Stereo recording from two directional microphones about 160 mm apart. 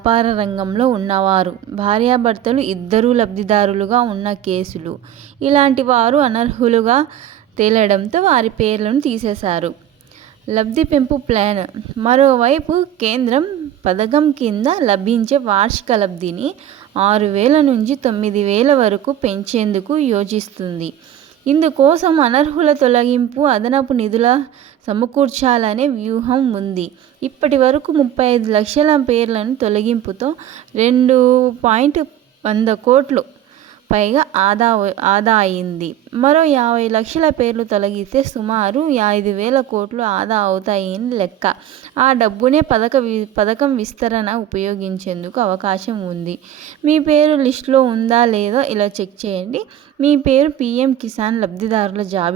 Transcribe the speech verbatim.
వ్యాపార రంగంలో ఉన్నవారు, భార్యాభర్తలు ఇద్దరూ లబ్ధిదారులుగా ఉన్న కేసులు, ఇలాంటి వారు అనర్హులుగా తేలడంతో వారి పేర్లను తీసేశారు. లబ్ధి పెంపు ప్లాన్. మరోవైపు కేంద్రం పథకం కింద లభించే వార్షిక లబ్ధిని ఆరు వేల నుంచి తొమ్మిది వేల వరకు పెంచేందుకు యోచిస్తుంది. ఇందుకోసం అనర్హుల తొలగింపు, అదనపు నిధుల సమకూర్చాలనే వ్యూహం ఉంది. ఇప్పటి వరకు ముప్పై ఐదు లక్షల పేర్లను తొలగింపుతో రెండు పాయింట్ వంద కోట్లు పైగా ఆదా ఆదా అయింది. మరో యాభై లక్షల పేర్లు తొలగిస్తే సుమారు ఐదు వేల కోట్లు ఆదా అవుతాయని లెక్క. ఆ డబ్బునే పథక పథకం విస్తరణ ఉపయోగించేందుకు అవకాశం ఉంది. మీ పేరు లిస్టులో ఉందా లేదో ఇలా చెక్ చేయండి. మీ పేరు పీఎం కిసాన్ లబ్ధిదారుల జాబితా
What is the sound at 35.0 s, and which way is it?
A woman's voice, 45° right (ahead or behind).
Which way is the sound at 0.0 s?
35° right (ahead or behind).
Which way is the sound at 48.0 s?
40° right (ahead or behind).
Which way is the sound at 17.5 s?
40° right (ahead or behind).